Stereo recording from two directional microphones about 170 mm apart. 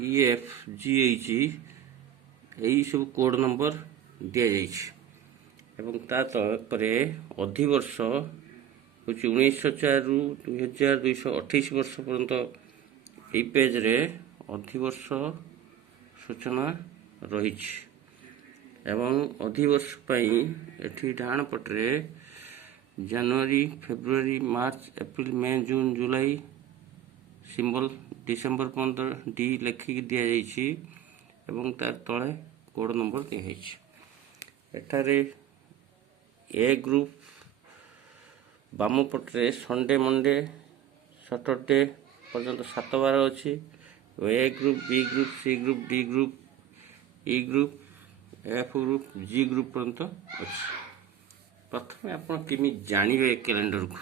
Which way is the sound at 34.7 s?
15° right (ahead or behind).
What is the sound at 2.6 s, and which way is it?
A man's voice, 15° right (ahead or behind).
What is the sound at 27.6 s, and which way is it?
Speech, 10° right (ahead or behind).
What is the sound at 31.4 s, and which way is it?
Speech, 5° right (ahead or behind).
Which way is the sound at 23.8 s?
10° right (ahead or behind).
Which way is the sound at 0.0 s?
15° right (ahead or behind).